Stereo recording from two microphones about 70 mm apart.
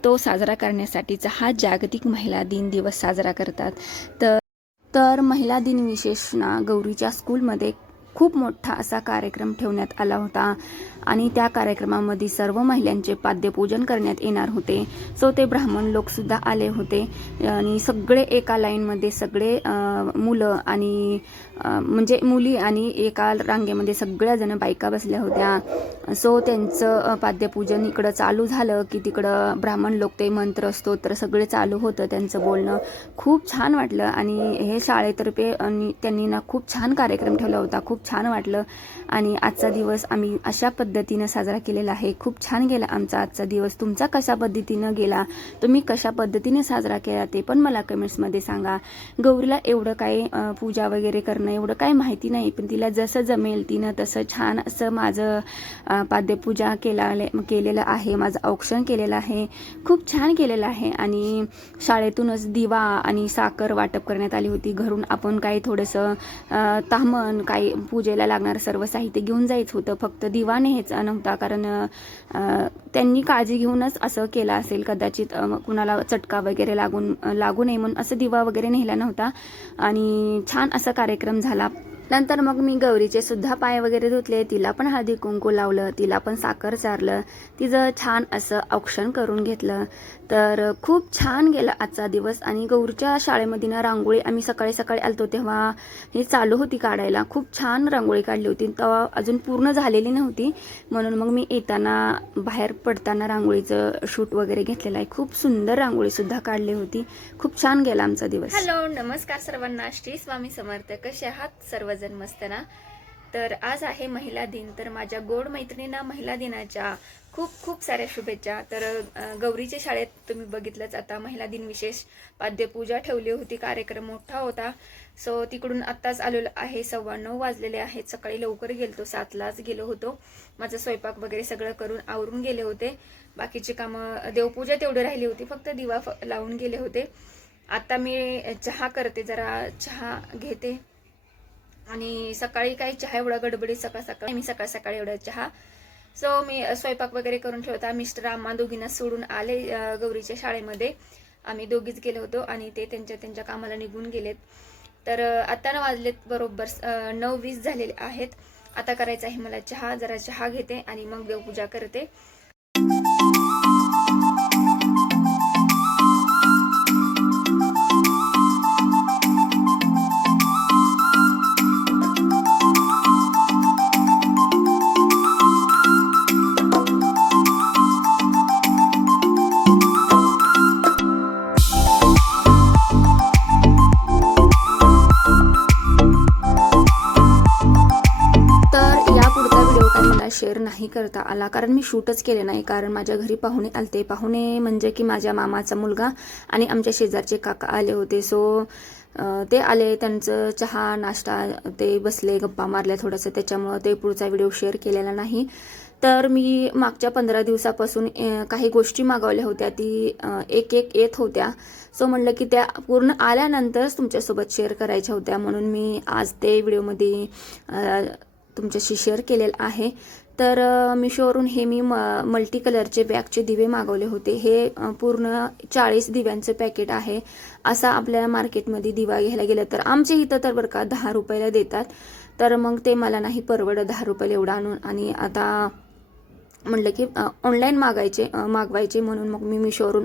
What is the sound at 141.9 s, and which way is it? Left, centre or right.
A woman's voice, right.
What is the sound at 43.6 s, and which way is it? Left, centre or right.
A woman's voice, left.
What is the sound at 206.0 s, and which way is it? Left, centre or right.
A woman's voice, left.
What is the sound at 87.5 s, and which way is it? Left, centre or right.
A woman's voice, left.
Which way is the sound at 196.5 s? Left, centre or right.
Left.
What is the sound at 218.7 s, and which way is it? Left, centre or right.
A woman's voice, left.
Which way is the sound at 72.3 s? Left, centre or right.
Left.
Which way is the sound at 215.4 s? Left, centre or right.
Left.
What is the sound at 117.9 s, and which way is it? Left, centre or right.
A woman's voice, right.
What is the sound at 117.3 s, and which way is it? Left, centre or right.
A woman's voice, right.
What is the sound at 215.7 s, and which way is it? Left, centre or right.
A woman's voice, left.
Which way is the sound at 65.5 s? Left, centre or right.
Left.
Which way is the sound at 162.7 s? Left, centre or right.
Centre.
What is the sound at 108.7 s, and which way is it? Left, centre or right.
A woman's voice, right.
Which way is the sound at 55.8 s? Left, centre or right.
Left.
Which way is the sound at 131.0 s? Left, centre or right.
Right.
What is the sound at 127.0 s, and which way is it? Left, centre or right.
A woman's voice, right.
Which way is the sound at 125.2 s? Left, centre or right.
Right.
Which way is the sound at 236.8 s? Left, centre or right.
Left.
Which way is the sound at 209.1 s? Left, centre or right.
Left.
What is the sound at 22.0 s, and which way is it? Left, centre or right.
A woman's voice, left.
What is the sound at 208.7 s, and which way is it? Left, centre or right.
Speech, left.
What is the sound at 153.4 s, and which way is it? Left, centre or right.
A woman's voice, right.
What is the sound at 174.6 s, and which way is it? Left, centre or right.
Music, centre.